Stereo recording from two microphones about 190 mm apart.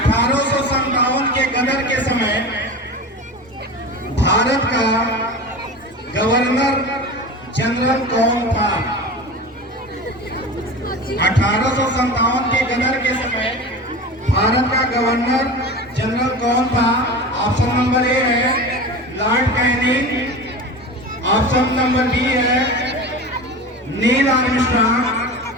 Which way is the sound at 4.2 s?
65° left (ahead or behind).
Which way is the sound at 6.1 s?
65° left (ahead or behind).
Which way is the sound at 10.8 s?
60° left (ahead or behind).